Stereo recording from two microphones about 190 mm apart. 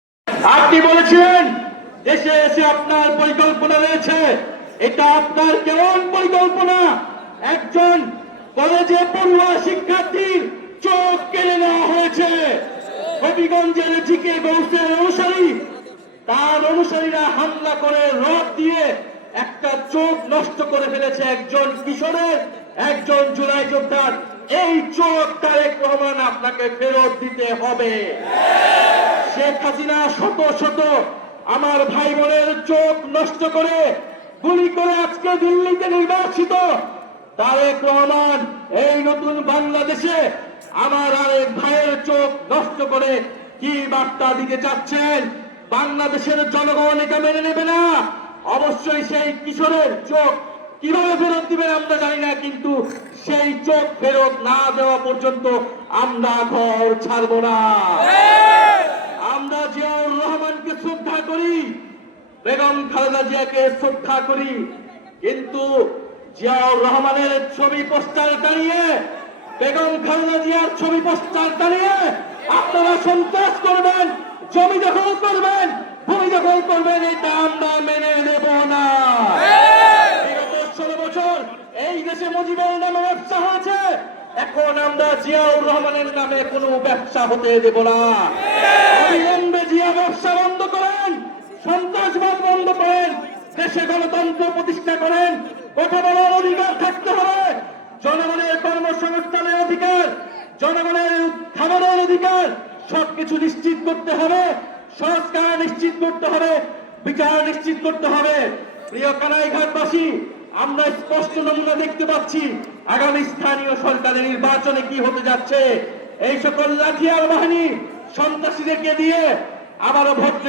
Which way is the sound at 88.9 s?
35° left (ahead or behind).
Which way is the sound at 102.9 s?
35° left (ahead or behind).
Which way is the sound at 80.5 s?
30° left (ahead or behind).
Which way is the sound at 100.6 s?
35° left (ahead or behind).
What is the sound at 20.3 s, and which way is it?
A man's voice, 35° left (ahead or behind).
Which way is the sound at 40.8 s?
35° left (ahead or behind).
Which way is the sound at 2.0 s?
35° left (ahead or behind).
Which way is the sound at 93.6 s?
35° left (ahead or behind).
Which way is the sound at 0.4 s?
30° left (ahead or behind).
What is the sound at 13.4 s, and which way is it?
A man's voice, 35° left (ahead or behind).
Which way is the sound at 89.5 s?
35° left (ahead or behind).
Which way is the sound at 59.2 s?
35° left (ahead or behind).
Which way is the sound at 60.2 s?
35° left (ahead or behind).